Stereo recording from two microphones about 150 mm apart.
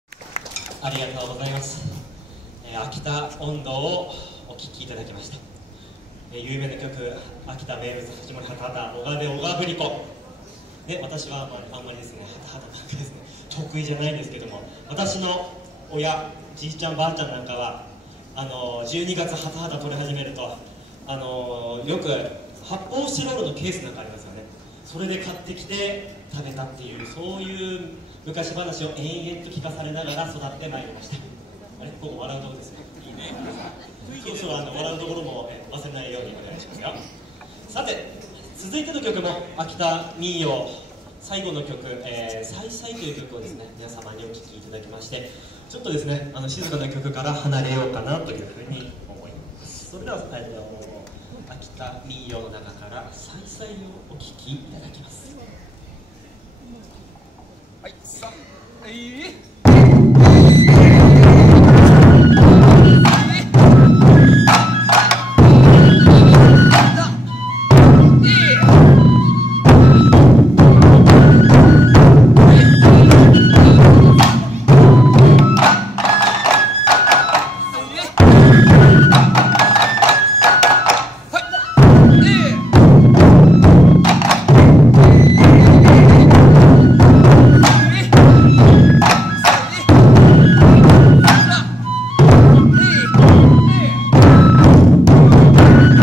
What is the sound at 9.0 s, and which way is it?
A man's voice, 40° right (ahead or behind).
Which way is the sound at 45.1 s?
40° right (ahead or behind).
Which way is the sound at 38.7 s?
40° right (ahead or behind).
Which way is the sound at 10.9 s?
45° right (ahead or behind).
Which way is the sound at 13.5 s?
45° right (ahead or behind).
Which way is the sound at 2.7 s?
40° right (ahead or behind).